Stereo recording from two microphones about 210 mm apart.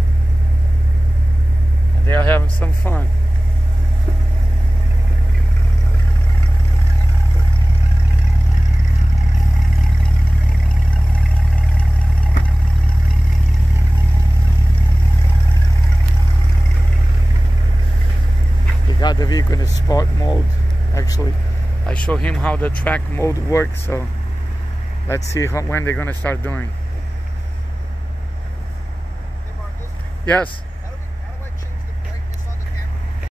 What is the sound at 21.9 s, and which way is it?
Speech, 5° left (ahead or behind).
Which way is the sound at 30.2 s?
5° left (ahead or behind).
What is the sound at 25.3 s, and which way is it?
Speech, 15° left (ahead or behind).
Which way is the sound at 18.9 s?
20° left (ahead or behind).